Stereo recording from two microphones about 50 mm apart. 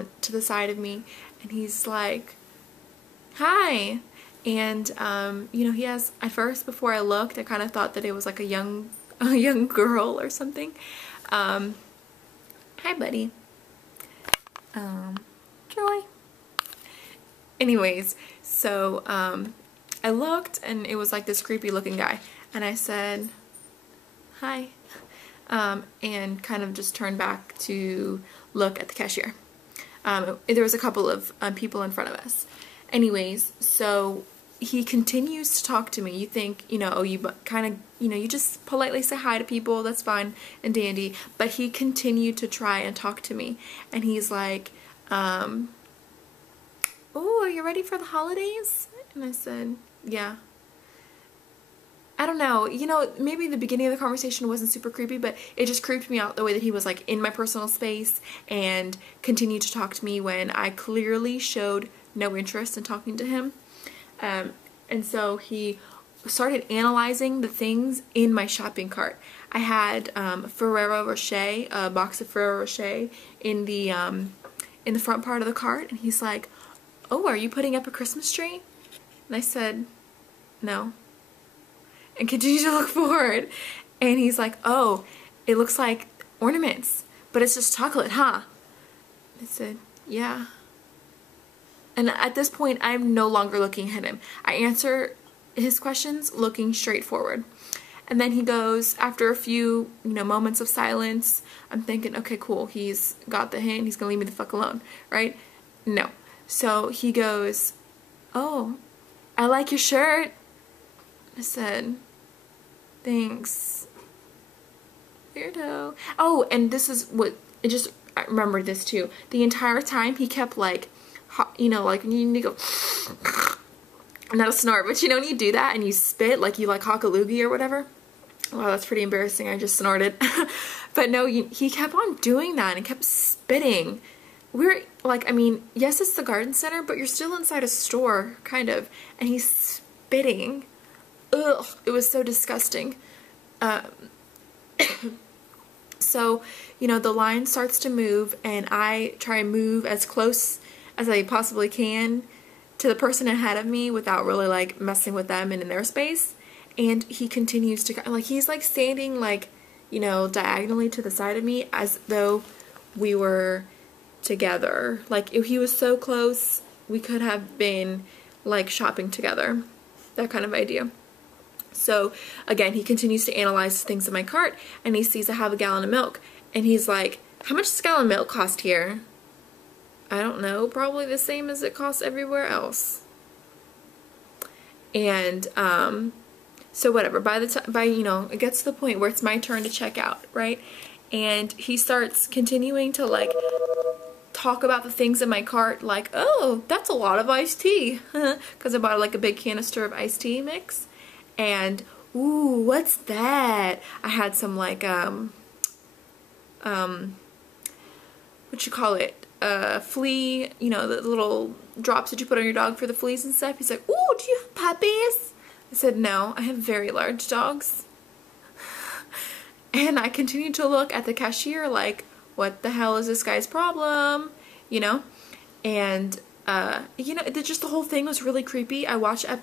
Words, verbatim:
to the side of me, and he's like, hi. And um, you know, he has, at first before I looked, I kind of thought that it was like a young a young girl or something. Um, hi buddy. Um, Joy. Anyways, so um, I looked and it was like this creepy looking guy, and I said hi, um, and kind of just turned back to look at the cashier. Um, there was a couple of um, people in front of us. Anyways, so he continues to talk to me. You think, you know, oh, you kind of, you know, you just politely say hi to people, that's fine and dandy. But he continued to try and talk to me. And he's like, um, oh, are you ready for the holidays? And I said, yeah. I don't know, you know, maybe the beginning of the conversation wasn't super creepy, but it just creeped me out the way that he was like in my personal space and continued to talk to me when I clearly showed no interest in talking to him. Um, and so he started analyzing the things in my shopping cart. I had um, Ferrero Rocher, a box of Ferrero Rocher in the um, in the front part of the cart, and he's like, "Oh, are you putting up a Christmas tree?" And I said, "No," and continued to look forward. And he's like, "Oh, it looks like ornaments, but it's just chocolate, huh?" I said, "Yeah." And at this point, I'm no longer looking at him. I answer his questions looking straight forward. And then he goes, after a few, you know, moments of silence, I'm thinking, okay, cool, he's got the hint, he's gonna leave me the fuck alone, right? No. So he goes, "Oh, I like your shirt." I said, "Thanks, weirdo." Oh, and this is what, it just, I remember this too. The entire time he kept like, you know, like when you need to go, not a snort, but you know when you do that and you spit, like you like hock a loogie or whatever. Wow, that's pretty embarrassing, I just snorted. But no, you, he kept on doing that and kept spitting. We're, like, I mean, yes, it's the garden center, but you're still inside a store, kind of, and he's spitting. Ugh, it was so disgusting. Um, so, you know, the line starts to move, and I try and move as close as I possibly can to the person ahead of me without really like messing with them and in their space. And he continues to, like, he's like standing like, you know, diagonally to the side of me as though we were together. Like, if he was so close, we could have been like shopping together, that kind of idea. So again, he continues to analyze things in my cart, and he sees I have a gallon of milk, and he's like, "How much does a gallon of milk cost here?" "I don't know, probably the same as it costs everywhere else." And um, so whatever, by the time, by, you know, it gets to the point where it's my turn to check out, right? And he starts continuing to like talk about the things in my cart, like, "Oh, that's a lot of iced tea," because I bought like a big canister of iced tea mix. And, "Ooh, what's that?" I had some like, um, um, what you call it? Uh, flea, you know, the little drops that you put on your dog for the fleas and stuff. He's like, "Ooh, do you have puppies?" I said, "No, I have very large dogs." And I continued to look at the cashier like, what the hell is this guy's problem? You know? And, uh, you know, it, just the whole thing was really creepy. I watched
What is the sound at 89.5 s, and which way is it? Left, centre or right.
A woman's voice, centre.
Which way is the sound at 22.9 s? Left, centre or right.
Centre.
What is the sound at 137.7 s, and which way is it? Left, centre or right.
A woman's voice, centre.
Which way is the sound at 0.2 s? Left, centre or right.
Centre.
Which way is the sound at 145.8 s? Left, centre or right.
Centre.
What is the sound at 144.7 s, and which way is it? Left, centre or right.
Cough, centre.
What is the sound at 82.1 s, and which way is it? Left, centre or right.
Speech, centre.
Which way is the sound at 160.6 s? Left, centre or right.
Centre.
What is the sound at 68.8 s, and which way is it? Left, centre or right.
Speech, centre.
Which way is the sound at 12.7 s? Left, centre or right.
Centre.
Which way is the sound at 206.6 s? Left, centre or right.
Centre.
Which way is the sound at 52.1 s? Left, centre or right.
Centre.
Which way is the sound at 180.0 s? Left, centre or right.
Centre.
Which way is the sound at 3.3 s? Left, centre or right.
Centre.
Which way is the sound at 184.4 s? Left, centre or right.
Centre.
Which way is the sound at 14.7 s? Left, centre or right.
Right.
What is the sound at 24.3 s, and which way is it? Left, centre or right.
A woman's voice, centre.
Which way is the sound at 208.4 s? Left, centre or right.
Centre.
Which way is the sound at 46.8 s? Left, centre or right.
Centre.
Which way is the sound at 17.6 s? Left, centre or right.
Centre.